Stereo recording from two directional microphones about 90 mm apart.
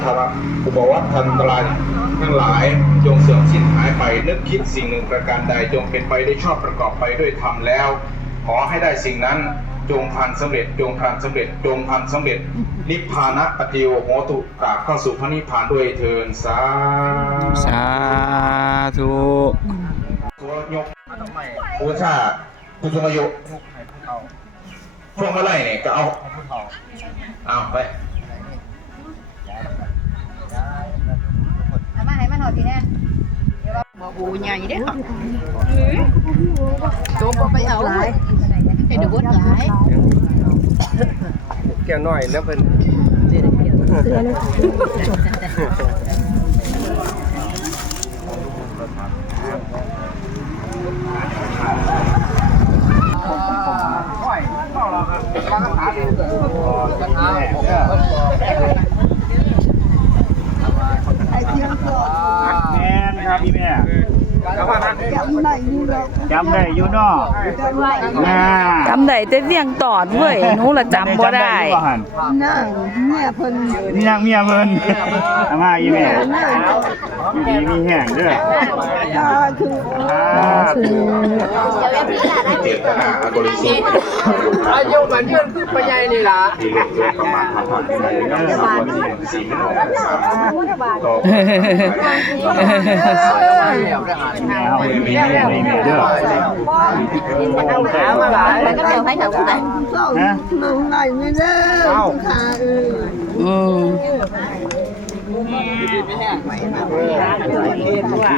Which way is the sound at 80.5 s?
20° right (ahead or behind).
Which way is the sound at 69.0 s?
30° right (ahead or behind).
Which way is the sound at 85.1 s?
40° right (ahead or behind).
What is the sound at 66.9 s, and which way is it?
Speech, 15° right (ahead or behind).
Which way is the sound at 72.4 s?
40° right (ahead or behind).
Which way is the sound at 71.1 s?
25° right (ahead or behind).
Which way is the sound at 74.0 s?
5° right (ahead or behind).